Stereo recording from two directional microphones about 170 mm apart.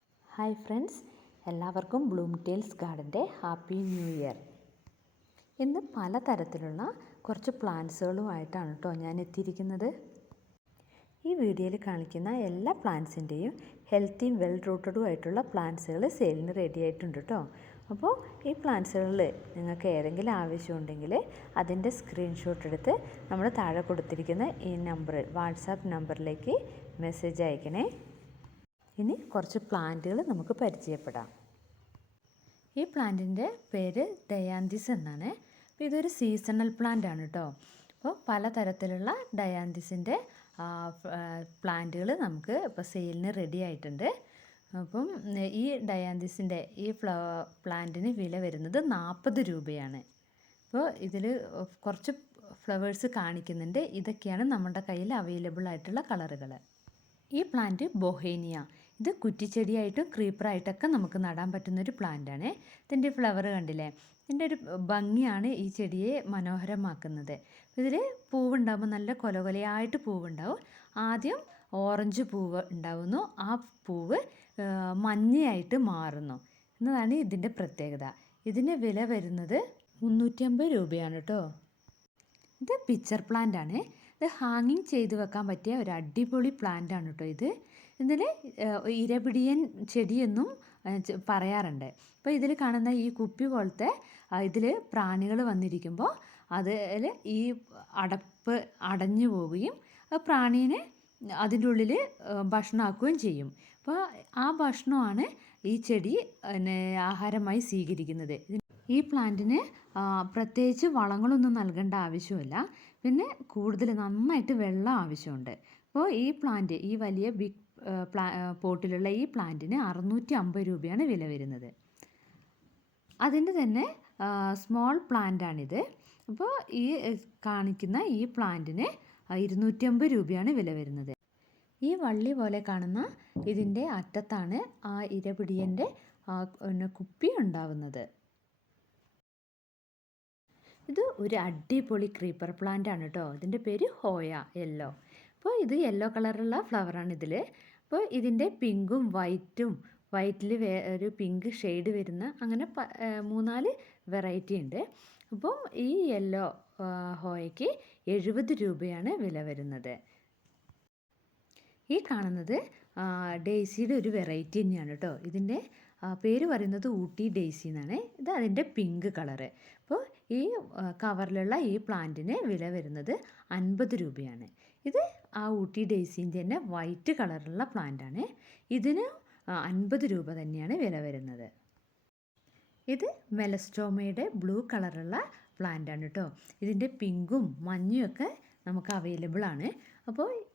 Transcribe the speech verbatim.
Hi friends, എല്ലാവർക്കും Bloom tales ഗാർഡൻ്റെ happy new year. ഇന്ന് പലതരത്തിലുള്ള കുറച്ച് പ്ലാന്റ്സുകളുമായിട്ടാണ് കേട്ടോ ഞാൻ എത്തിയിരിക്കുന്നത്. ഈ വീഡിയോയിൽ കാണിക്കുന്ന എല്ലാ പ്ലാന്റ്സിൻ്റെയും ഹെൽത്തിയും വെൽ റൂട്ടഡും ആയിട്ടുള്ള പ്ലാന്റ്സുകൾ സെയിലിന് റെഡി ആയിട്ടുണ്ട് കേട്ടോ. അപ്പോൾ ഈ പ്ലാന്റ്സുകളിൽ നിങ്ങൾക്ക് ഏതെങ്കിലും ആവശ്യമുണ്ടെങ്കിൽ അതിൻ്റെ സ്ക്രീൻഷോട്ട് എടുത്ത് നമ്മൾ താഴെ കൊടുത്തിരിക്കുന്ന ഈ നമ്പർ വാട്സാപ്പ് നമ്പറിലേക്ക് മെസ്സേജ് അയക്കണേ. ഇനി കുറച്ച് പ്ലാന്റുകൾ നമുക്ക് പരിചയപ്പെടാം. ഈ പ്ലാന്റിൻ്റെ പേര് ഡയാന്തിസ് എന്നാണ്. അപ്പോൾ ഇതൊരു സീസണൽ പ്ലാന്റ് ആണ് കേട്ടോ. അപ്പോൾ പലതരത്തിലുള്ള ഡയാന്തിസിൻ്റെ പ്ലാന്റുകൾ നമുക്ക് ഇപ്പോൾ സെയിലിന് റെഡി ആയിട്ടുണ്ട്. അപ്പം ഈ ഡയാന്തിസിൻ്റെ ഈ ഫ്ലവർ പ്ലാന്റിന് വില വരുന്നത് നാൽപ്പത് രൂപയാണ്. അപ്പോൾ ഇതിൽ കുറച്ച് ഫ്ലവേഴ്സ് കാണിക്കുന്നുണ്ട്. ഇതൊക്കെയാണ് നമ്മുടെ കയ്യിൽ അവൈലബിൾ ആയിട്ടുള്ള കളറുകൾ. ഈ പ്ലാന്റ് ബൊഹേനിയ, ഇത് കുറ്റിച്ചെടിയായിട്ടും ക്രീപ്പറായിട്ടൊക്കെ നമുക്ക് നടാൻ പറ്റുന്നൊരു പ്ലാന്റാണ്. ഇതിൻ്റെ ഫ്ലവർ കണ്ടില്ലേ, ഇതിൻ്റെ ഒരു ഭംഗിയാണ് ഈ ചെടിയെ മനോഹരമാക്കുന്നത്. ഇതിൽ പൂവുണ്ടാകുമ്പോൾ നല്ല കൊലകൊലയായിട്ട് പൂവുണ്ടാവും. ആദ്യം ഓറഞ്ച് പൂവ് ഉണ്ടാവുന്നു, ആ പൂവ് മഞ്ഞയായിട്ട് മാറുന്നു എന്നതാണ് ഇതിൻ്റെ പ്രത്യേകത. ഇതിന് വില വരുന്നത് മുന്നൂറ്റി അമ്പത് രൂപയാണ് കേട്ടോ. ഇത് പിക്ചർ പ്ലാന്റ് ആണ്. ഇത് ഹാങ്ങിങ് ചെയ്ത് വെക്കാൻ പറ്റിയ ഒരു അടിപൊളി പ്ലാന്റ് ആണ് കേട്ടോ. ഇത് ഇതിൽ ഇരപിടിയൻ ചെടിയെന്നും പറയാറുണ്ട്. അപ്പോൾ ഇതിൽ കാണുന്ന ഈ കുപ്പി പോലത്തെ ഇതിൽ പ്രാണികൾ വന്നിരിക്കുമ്പോൾ അതിൽ ഈ അടപ്പ് അടഞ്ഞു പോവുകയും പ്രാണീനെ അതിൻ്റെ ഉള്ളിൽ ഭക്ഷണമാക്കുകയും ചെയ്യും. അപ്പോൾ ആ ഭക്ഷണമാണ് ഈ ചെടി പിന്നെ ആഹാരമായി സ്വീകരിക്കുന്നത്. ഈ പ്ലാന്റിന് പ്രത്യേകിച്ച് വളങ്ങളൊന്നും നൽകേണ്ട ആവശ്യമില്ല. പിന്നെ കൂടുതൽ നന്നായിട്ട് വെള്ളം ആവശ്യമുണ്ട്. അപ്പോൾ ഈ പ്ലാന്റ്, ഈ വലിയ ബിഗ് പ്ലാ പോട്ടിലുള്ള ഈ പ്ലാന്റിന് അറുന്നൂറ്റി അമ്പത് രൂപയാണ് വില വരുന്നത്. അതിൻ്റെ തന്നെ സ്മോൾ പ്ലാന്റാണിത്. അപ്പോൾ ഈ കാണിക്കുന്ന ഈ പ്ലാന്റിന് ഇരുന്നൂറ്റി അമ്പത് രൂപയാണ് വില വരുന്നത്. ഈ വള്ളി പോലെ കാണുന്ന ഇതിൻ്റെ അറ്റത്താണ് ആ ഇരപിടിയൻ്റെ പിന്നെ കുപ്പി ഉണ്ടാവുന്നത്. ഇത് ഒരു അടിപൊളി ക്രീപ്പർ പ്ലാന്റ് ആണ് കേട്ടോ. ഇതിൻ്റെ പേര് ഹോയ യെല്ലോ. അപ്പോൾ ഇത് യെല്ലോ കളറുള്ള ഫ്ലവറാണ് ഇതിൽ. അപ്പോൾ ഇതിൻ്റെ പിങ്കും വൈറ്റും, വൈറ്റിൽ വേ ഒരു പിങ്ക് ഷെയ്ഡ് വരുന്ന അങ്ങനെ പ മൂന്നാല് വെറൈറ്റി ഉണ്ട്. അപ്പം ഈ യെല്ലോ ഹോയയ്ക്ക് എഴുപത് രൂപയാണ് വില വരുന്നത്. ഈ കാണുന്നത് ഡെയ്സിയുടെ ഒരു വെറൈറ്റി തന്നെയാണ് കേട്ടോ. ഇതിൻ്റെ പേര് പറയുന്നത് ഊട്ടി ഡെയ്സി എന്നാണ്. ഇത് അതിൻ്റെ പിങ്ക് കളറ്. അപ്പോൾ ഈ കവറിലുള്ള ഈ പ്ലാന്റിന് വില വരുന്നത് അൻപത് രൂപയാണ്. ഇത് ആ ഊട്ടി ഡെയ്സിൻ്റെ തന്നെ വൈറ്റ് കളറുള്ള പ്ലാന്റാണ്. ഇതിന് അൻപത് രൂപ തന്നെയാണ് വില വരുന്നത്. ഇത് മെലസ്റ്റോമയുടെ ബ്ലൂ കളറുള്ള പ്ലാന്റാണ് കേട്ടോ. ഇതിൻ്റെ പിങ്കും മഞ്ഞും ഒക്കെ നമുക്ക് അവൈലബിൾ ആണ്. അപ്പോൾ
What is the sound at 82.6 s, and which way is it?
A woman's voice, 15° left (ahead or behind).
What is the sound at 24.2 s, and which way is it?
A woman's voice, 5° left (ahead or behind).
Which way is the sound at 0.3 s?
20° right (ahead or behind).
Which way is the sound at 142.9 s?
15° left (ahead or behind).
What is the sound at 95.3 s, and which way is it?
A woman's voice, 10° left (ahead or behind).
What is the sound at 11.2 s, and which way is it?
A woman's voice, 10° left (ahead or behind).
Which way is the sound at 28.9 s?
15° left (ahead or behind).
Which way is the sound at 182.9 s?
15° left (ahead or behind).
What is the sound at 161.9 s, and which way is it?
A woman's voice, 10° left (ahead or behind).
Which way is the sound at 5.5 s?
15° left (ahead or behind).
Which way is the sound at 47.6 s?
15° left (ahead or behind).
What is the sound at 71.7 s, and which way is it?
A woman's voice, 10° left (ahead or behind).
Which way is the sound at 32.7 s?
15° left (ahead or behind).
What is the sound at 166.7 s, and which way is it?
A woman's voice, 5° left (ahead or behind).